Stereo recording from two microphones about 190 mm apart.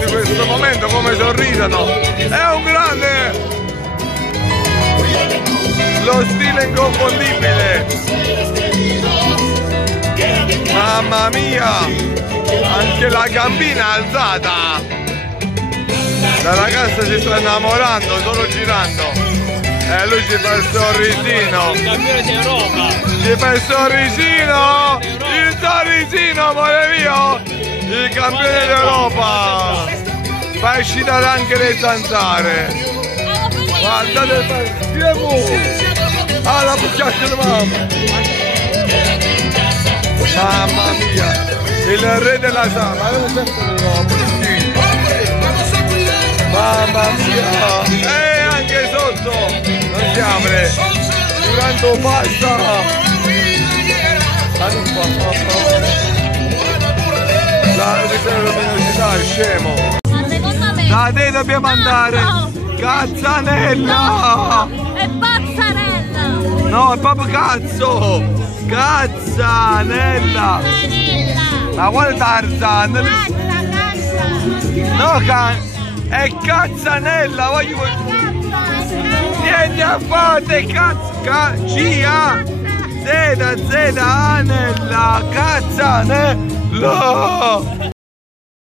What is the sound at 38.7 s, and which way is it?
Music, 55° right (ahead or behind).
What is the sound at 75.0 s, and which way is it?
Speech, 15° right (ahead or behind).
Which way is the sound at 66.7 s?
5° right (ahead or behind).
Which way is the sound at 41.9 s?
5° right (ahead or behind).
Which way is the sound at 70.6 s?
30° right (ahead or behind).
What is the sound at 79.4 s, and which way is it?
Speech, 10° right (ahead or behind).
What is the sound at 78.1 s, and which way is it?
Music, 20° right (ahead or behind).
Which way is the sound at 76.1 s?
Centre (ahead or behind).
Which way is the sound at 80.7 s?
5° left (ahead or behind).